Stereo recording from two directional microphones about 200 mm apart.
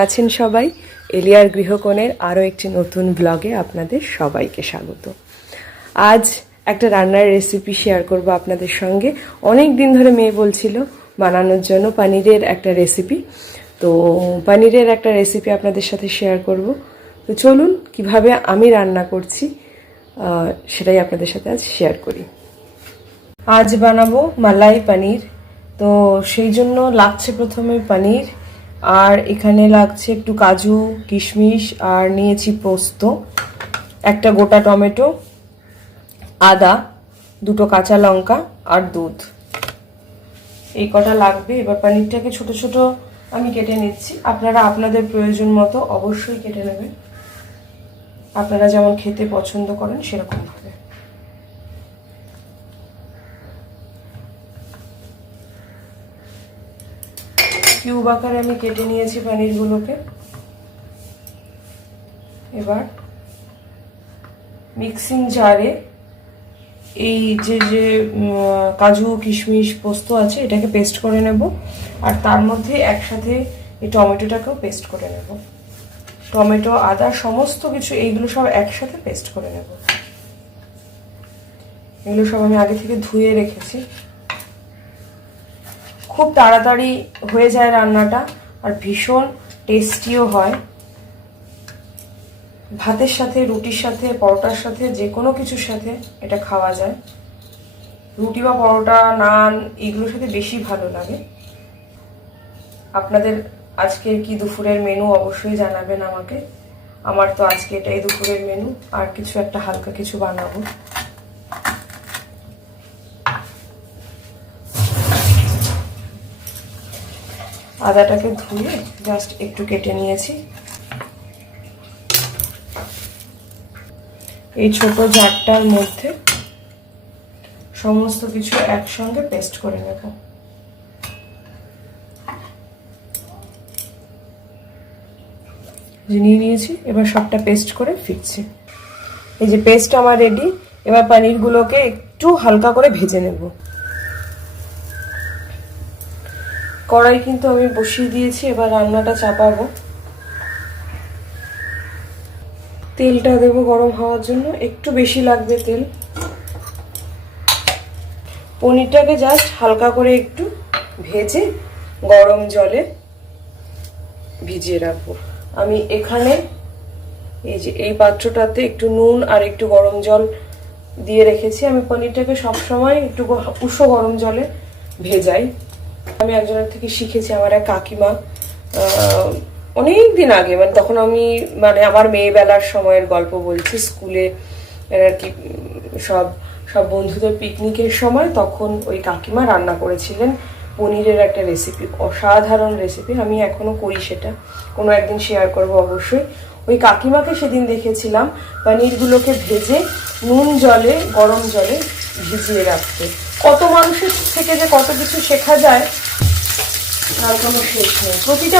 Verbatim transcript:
আছেন সবাই এলিয়ার গৃহকোণের আরও একটি নতুন ব্লগে আপনাদের সবাইকে স্বাগত। আজ একটা রান্নার রেসিপি শেয়ার করব আপনাদের সঙ্গে। অনেক দিন ধরে মেয়ে বলছিল বানানোর জন্য পনিরের একটা রেসিপি, তো পনিরের একটা রেসিপি আপনাদের সাথে শেয়ার করব। তো চলুন কিভাবে আমি রান্না করছি সেটাই আপনাদের সাথে আজ শেয়ার করি। আজ বানাবো মালাই পনির, তো সেই জন্য লাগছে প্রথমে পনির, আর এখানে লাগছে একটু কাজু কিশমিশ, আর নিয়েছি পোস্ত, একটা গোটা টমেটো, আদা, দুটো কাঁচা লঙ্কা আর দুধ, এই কটা লাগবে। এবার পনিরটাকে ছোট ছোট আমি কেটে নিচ্ছি, আপনারা আপনাদের প্রয়োজন মতো অবশ্যই কেটে নেবেন, আপনারা যেমন খেতে পছন্দ করেন সেরকম ভাবে। কিউব আকারে আমি কেটে নিয়েছি পনিরগুলোকে। এবার মিক্সিং জারে এই যে যে কাজু কিশমিশ পোস্ত আছে এটাকে পেস্ট করে নেব, আর তার মধ্যে একসাথে এই টমেটোটাকেও পেস্ট করে নেব। টমেটো আদা সমস্ত কিছু এইগুলো সব একসাথে পেস্ট করে নেব। এগুলো সব আমি আগে থেকে ধুয়ে রেখেছি। খুব তাড়াতাড়ি হয়ে যায় রান্নাটা, আর ভীষণ টেস্টিও হয়। ভাতের সাথে, রুটির সাথে, পরোটার সাথে, যে কোনো কিছুর সাথে এটা খাওয়া যায়। রুটি বা পরোটা, নান এগুলোর সাথে বেশি ভালো লাগে। আপনাদের আজকের কি দুপুরের মেনু অবশ্যই জানাবেন আমাকে। আমার তো আজকে এটাই দুপুরের মেনু, আর কিছু একটা হালকা কিছু বানাবো। আদাটাকে ধুয়ে জাস্ট একটু কেটে নিয়েছি। এই ছোট জারটার মধ্যে সমস্ত কিছু একসঙ্গে পেস্ট করে নেব। নিয়ে নিয়েছি, এবার সবটা পেস্ট করে ফিরছি। এই যে পেস্ট আমার রেডি। এবার পনিরগুলোকে একটু হালকা করে ভেজে নেব। কড়াই কিন্তু আমি বসিয়ে দিয়েছি, এবার রান্নাটা চাপাবো। তেলটা দেবো গরম হওয়ার জন্য, একটু বেশি লাগবে তেল। পনিরটাকে জাস্ট হালকা করে একটু ভেজে গরম জলে ভিজিয়ে রাখবো। আমি এখানে এই যে এই পাত্রটাতে একটু নুন আর একটু গরম জল দিয়ে রেখেছি। আমি পনিরটাকে সবসময় একটু উষ্ণ গরম জলে ভেজাই। আমি একজনের থেকে শিখেছি, আমার এক কাকিমা অনেক দিন আগে, মানে তখন আমি মানে আমার মেয়েবেলার সময়ের গল্প বলছি, স্কুলে আর কি সব সব বন্ধুদের পিকনিকের সময়, তখন ওই কাকিমা রান্না করেছিলেন পনিরের একটা রেসিপি, অসাধারণ রেসিপি। আমি এখনো করি সেটা, কোনো একদিন শেয়ার করব অবশ্যই। ওই কাকিমাকে সেদিন দেখেছিলাম পনিরগুলোকে ভেজে নুন জলে গরম জলে ভিজিয়ে রাখতে। কত মানুষের থেকে যে কত কিছু শেখা যায় তার কোনো শেষ নেই। প্রতিটা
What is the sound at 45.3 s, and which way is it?
Speech, 35° left (ahead or behind).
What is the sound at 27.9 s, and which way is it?
A woman's voice, 15° left (ahead or behind).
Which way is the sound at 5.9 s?
10° left (ahead or behind).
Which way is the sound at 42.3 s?
35° left (ahead or behind).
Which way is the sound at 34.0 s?
30° left (ahead or behind).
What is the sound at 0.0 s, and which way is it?
A woman's voice, 5° left (ahead or behind).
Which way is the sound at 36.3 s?
25° left (ahead or behind).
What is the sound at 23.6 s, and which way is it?
A woman's voice, 15° left (ahead or behind).